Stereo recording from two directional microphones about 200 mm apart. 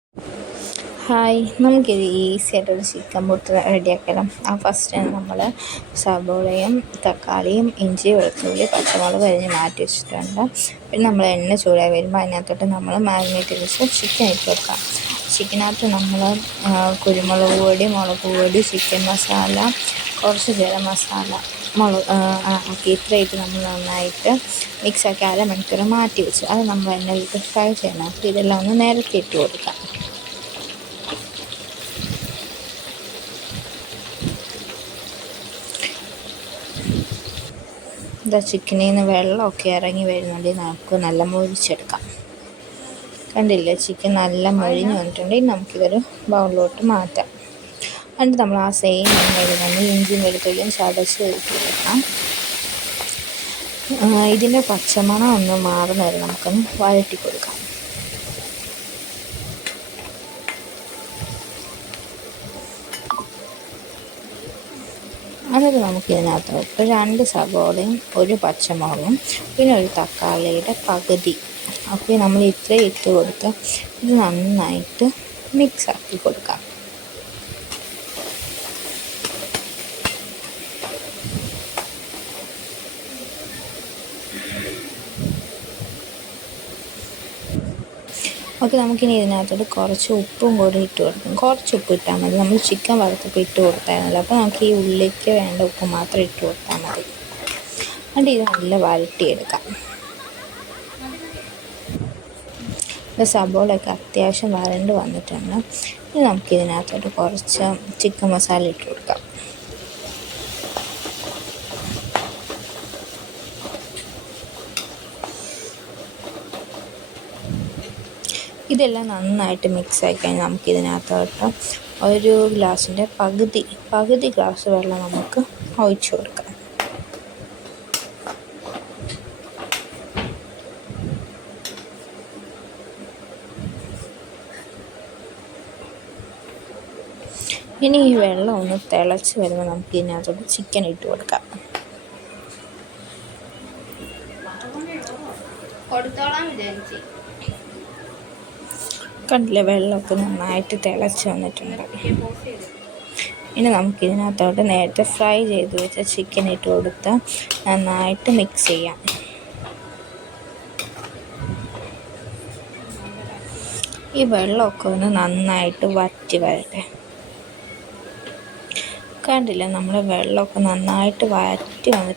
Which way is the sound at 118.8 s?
35° right (ahead or behind).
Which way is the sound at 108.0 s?
30° right (ahead or behind).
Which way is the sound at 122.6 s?
35° right (ahead or behind).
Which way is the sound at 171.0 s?
30° right (ahead or behind).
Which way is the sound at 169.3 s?
30° right (ahead or behind).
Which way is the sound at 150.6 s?
30° right (ahead or behind).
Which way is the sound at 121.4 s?
25° right (ahead or behind).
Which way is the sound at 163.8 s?
25° right (ahead or behind).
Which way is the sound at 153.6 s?
35° right (ahead or behind).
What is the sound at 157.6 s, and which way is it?
A woman's voice, 30° right (ahead or behind).